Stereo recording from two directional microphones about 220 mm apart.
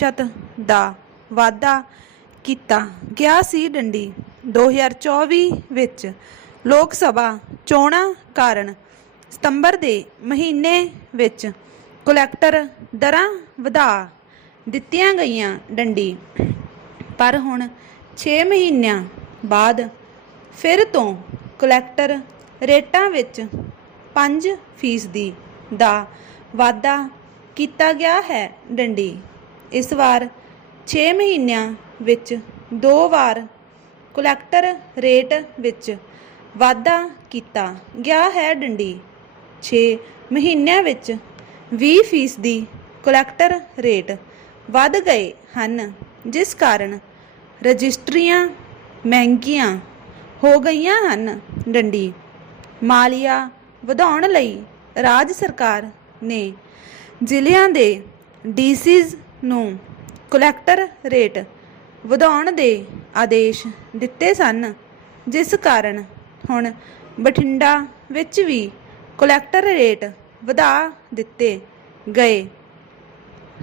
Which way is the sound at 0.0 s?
45° right (ahead or behind).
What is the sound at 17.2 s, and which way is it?
A woman's voice, 40° right (ahead or behind).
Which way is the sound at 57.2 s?
40° right (ahead or behind).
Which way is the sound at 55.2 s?
35° right (ahead or behind).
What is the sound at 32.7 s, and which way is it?
A woman's voice, 35° right (ahead or behind).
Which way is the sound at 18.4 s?
35° right (ahead or behind).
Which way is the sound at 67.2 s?
40° right (ahead or behind).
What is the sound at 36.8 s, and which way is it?
A woman's voice, 35° right (ahead or behind).